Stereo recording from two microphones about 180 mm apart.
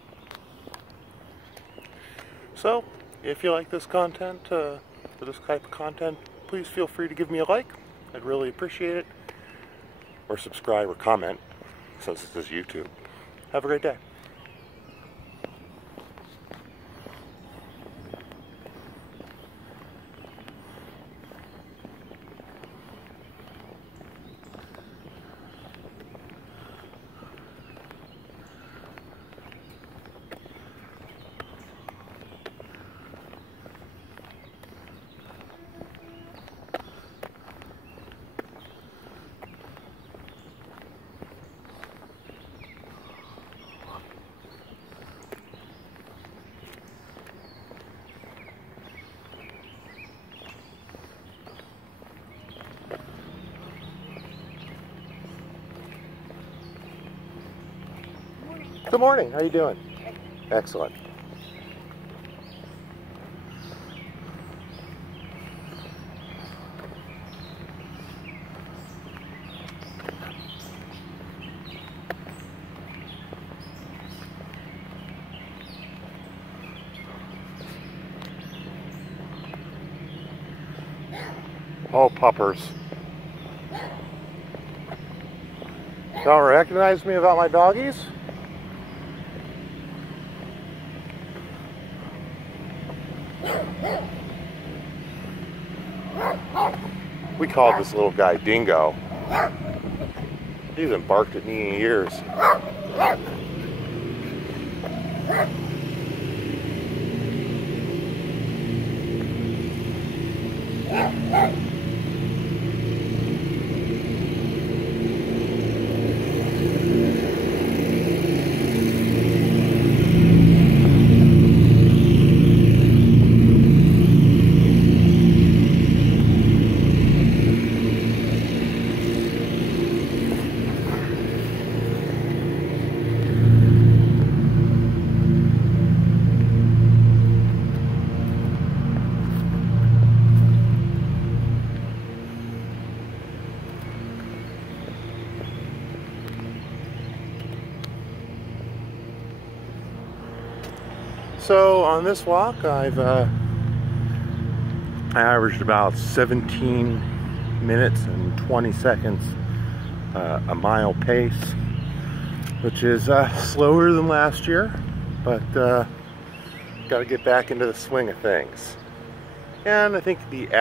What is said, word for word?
So, if you like this content, uh, or this type of content, please feel free to give me a like. I'd really appreciate it. Or subscribe or comment, since this is YouTube. Have a great day. Good morning. How are you doing? Excellent. Oh, puppers. Don't recognize me about my doggies? We called this little guy Dingo. He hasn't barked at me in years. So on this walk, I've uh, I averaged about seventeen minutes and twenty seconds uh, a mile pace, which is uh, slower than last year, but uh, got to get back into the swing of things. And I think the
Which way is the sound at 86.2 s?
15° right (ahead or behind).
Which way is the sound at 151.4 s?
Centre (ahead or behind).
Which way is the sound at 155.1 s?
5° left (ahead or behind).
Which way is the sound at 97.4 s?
Centre (ahead or behind).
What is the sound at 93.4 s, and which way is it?
Dog, 30° left (ahead or behind).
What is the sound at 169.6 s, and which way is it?
Speech, 5° left (ahead or behind).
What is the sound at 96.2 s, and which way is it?
Dog, 10° left (ahead or behind).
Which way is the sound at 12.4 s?
5° left (ahead or behind).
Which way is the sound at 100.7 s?
Centre (ahead or behind).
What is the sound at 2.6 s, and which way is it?
Speech, 5° left (ahead or behind).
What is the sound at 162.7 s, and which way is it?
Speech, 10° left (ahead or behind).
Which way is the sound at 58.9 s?
30° left (ahead or behind).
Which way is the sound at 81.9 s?
5° right (ahead or behind).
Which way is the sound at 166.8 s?
5° left (ahead or behind).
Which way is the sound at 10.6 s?
Centre (ahead or behind).